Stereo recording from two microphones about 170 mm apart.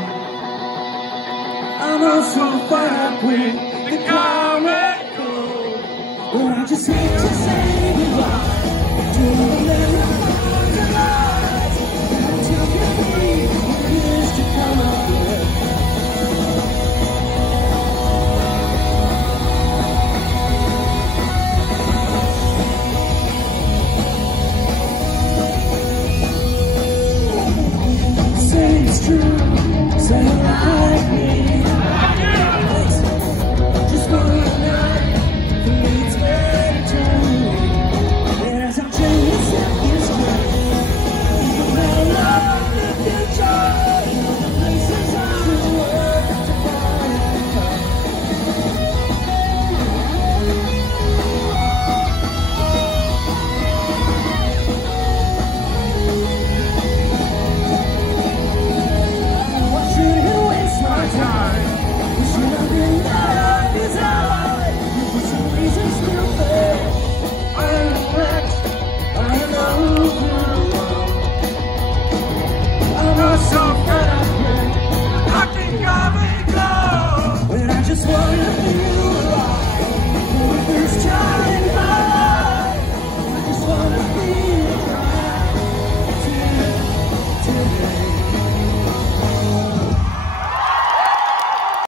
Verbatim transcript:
I'm all so fed up with the current flow, but I just hate to say goodbye to the little lies that you can be what it is to come up with. Say it's true, say it like me.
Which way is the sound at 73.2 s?
15° left (ahead or behind).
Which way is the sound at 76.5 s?
15° left (ahead or behind).